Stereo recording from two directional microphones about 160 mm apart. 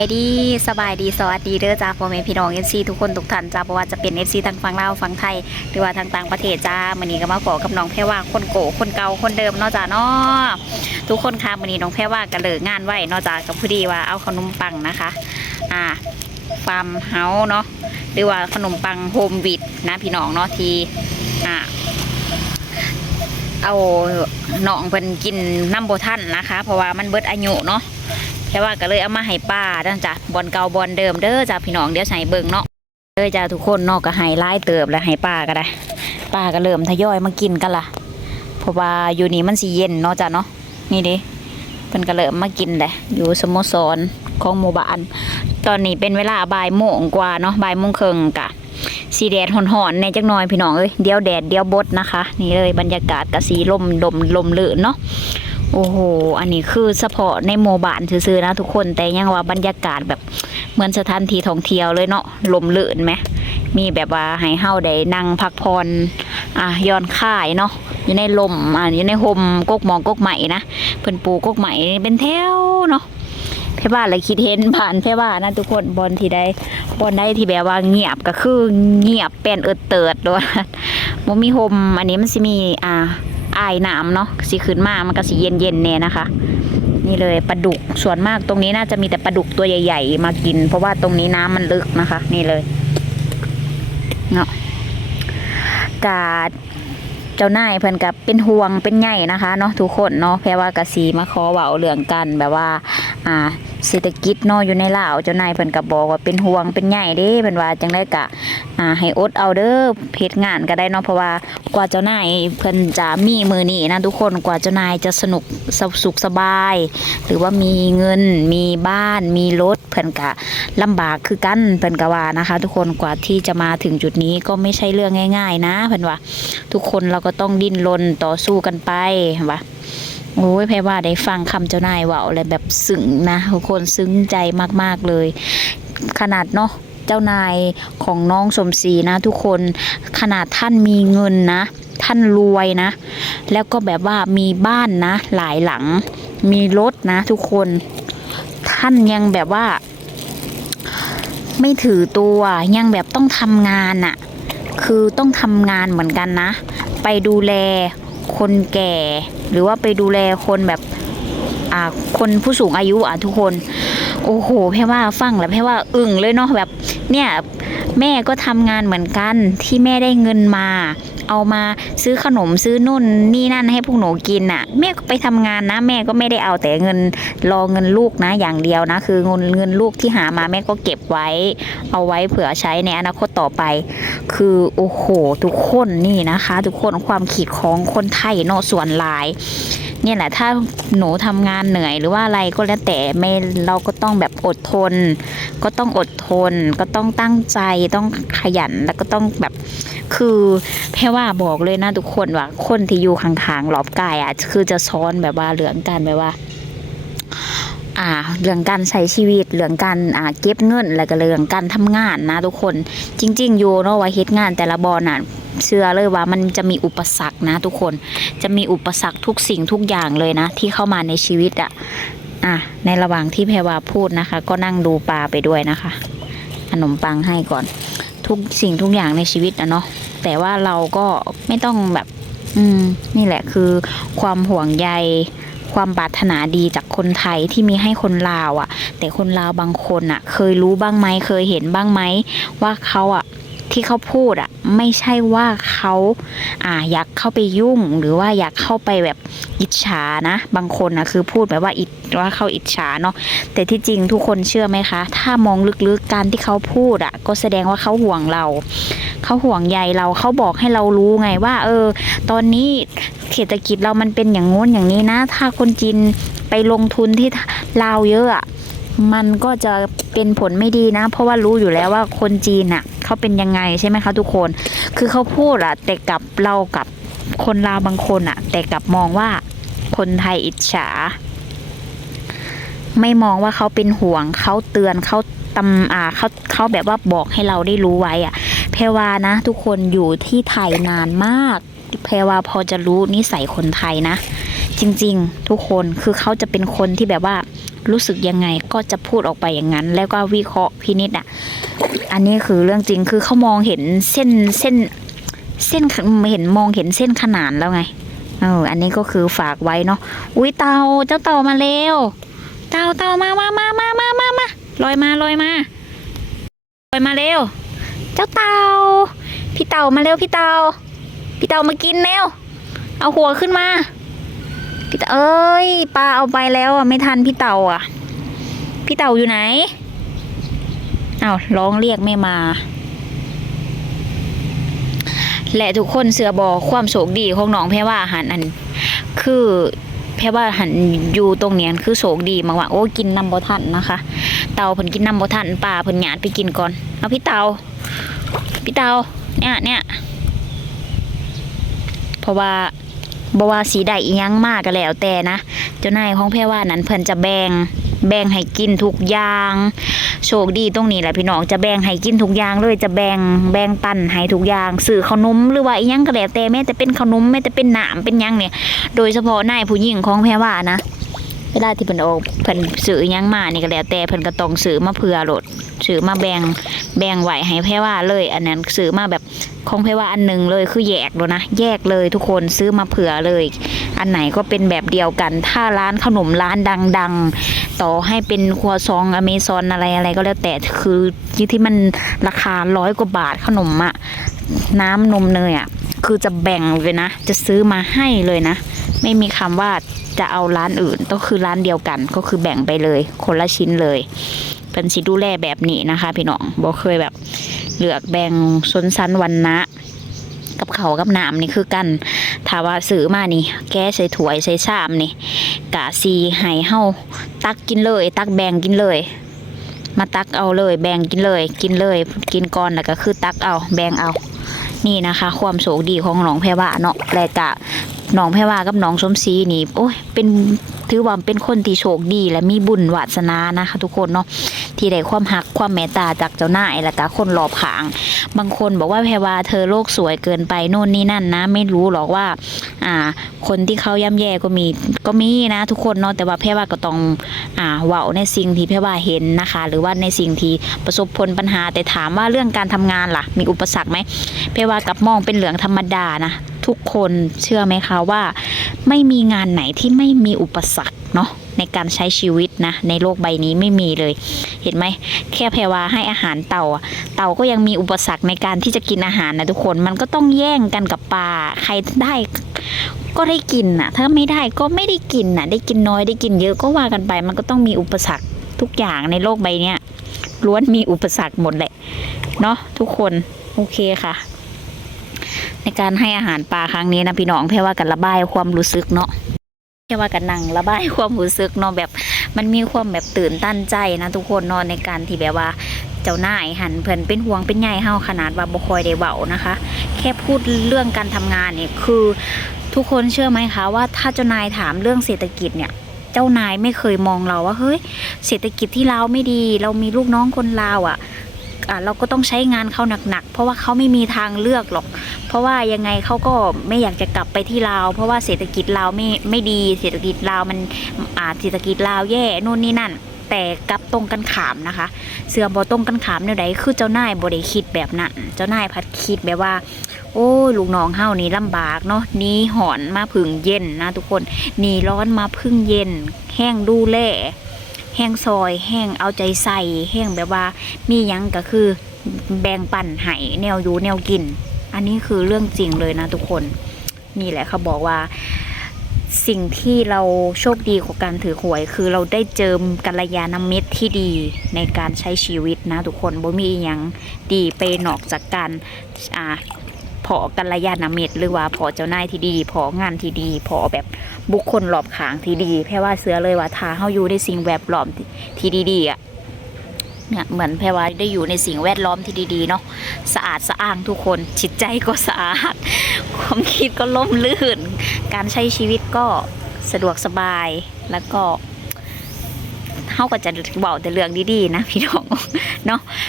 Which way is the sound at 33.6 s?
15° left (ahead or behind).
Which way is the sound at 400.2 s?
10° right (ahead or behind).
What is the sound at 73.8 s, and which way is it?
Speech, 10° left (ahead or behind).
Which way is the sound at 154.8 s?
20° left (ahead or behind).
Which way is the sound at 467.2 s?
15° right (ahead or behind).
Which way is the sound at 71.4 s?
15° right (ahead or behind).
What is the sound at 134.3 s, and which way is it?
Speech, 10° right (ahead or behind).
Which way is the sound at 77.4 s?
5° left (ahead or behind).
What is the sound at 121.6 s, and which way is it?
A woman's voice, 20° left (ahead or behind).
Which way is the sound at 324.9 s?
10° left (ahead or behind).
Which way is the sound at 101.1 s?
35° left (ahead or behind).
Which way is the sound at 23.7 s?
25° right (ahead or behind).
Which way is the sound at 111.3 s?
25° left (ahead or behind).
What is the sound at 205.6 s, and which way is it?
Speech, 50° right (ahead or behind).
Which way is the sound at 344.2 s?
5° right (ahead or behind).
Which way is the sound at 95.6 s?
15° left (ahead or behind).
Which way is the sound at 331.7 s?
30° left (ahead or behind).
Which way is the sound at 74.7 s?
30° left (ahead or behind).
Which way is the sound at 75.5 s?
45° left (ahead or behind).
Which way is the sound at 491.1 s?
5° right (ahead or behind).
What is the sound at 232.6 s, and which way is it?
Speech, 15° left (ahead or behind).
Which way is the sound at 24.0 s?
15° right (ahead or behind).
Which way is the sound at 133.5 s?
30° right (ahead or behind).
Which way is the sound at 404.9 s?
20° right (ahead or behind).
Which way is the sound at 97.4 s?
20° left (ahead or behind).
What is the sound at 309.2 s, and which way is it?
Speech, 5° left (ahead or behind).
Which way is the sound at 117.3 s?
15° left (ahead or behind).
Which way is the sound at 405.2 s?
5° right (ahead or behind).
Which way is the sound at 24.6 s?
5° right (ahead or behind).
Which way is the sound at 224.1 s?
Centre (ahead or behind).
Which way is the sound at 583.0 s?
Centre (ahead or behind).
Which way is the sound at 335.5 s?
Centre (ahead or behind).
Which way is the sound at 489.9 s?
5° left (ahead or behind).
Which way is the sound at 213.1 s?
5° left (ahead or behind).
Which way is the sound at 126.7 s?
5° right (ahead or behind).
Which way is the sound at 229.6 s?
15° right (ahead or behind).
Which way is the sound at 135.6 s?
10° left (ahead or behind).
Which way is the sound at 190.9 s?
10° right (ahead or behind).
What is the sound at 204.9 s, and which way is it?
Speech, 10° right (ahead or behind).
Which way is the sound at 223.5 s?
10° right (ahead or behind).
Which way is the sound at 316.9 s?
Centre (ahead or behind).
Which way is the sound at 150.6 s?
25° left (ahead or behind).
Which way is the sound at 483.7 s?
40° right (ahead or behind).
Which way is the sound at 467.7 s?
5° right (ahead or behind).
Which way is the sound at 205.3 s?
30° right (ahead or behind).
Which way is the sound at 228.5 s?
15° left (ahead or behind).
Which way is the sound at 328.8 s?
20° left (ahead or behind).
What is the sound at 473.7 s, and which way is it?
Speech, 20° left (ahead or behind).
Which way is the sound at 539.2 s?
Centre (ahead or behind).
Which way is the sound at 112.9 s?
15° left (ahead or behind).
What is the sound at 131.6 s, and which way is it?
Speech, 20° right (ahead or behind).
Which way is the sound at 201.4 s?
10° right (ahead or behind).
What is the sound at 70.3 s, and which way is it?
Speech, centre (ahead or behind).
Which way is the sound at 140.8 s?
5° left (ahead or behind).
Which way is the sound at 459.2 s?
Centre (ahead or behind).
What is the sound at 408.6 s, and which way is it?
Speech, 10° left (ahead or behind).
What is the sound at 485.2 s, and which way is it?
Speech, 5° right (ahead or behind).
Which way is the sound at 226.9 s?
20° left (ahead or behind).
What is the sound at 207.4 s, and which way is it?
Speech, centre (ahead or behind).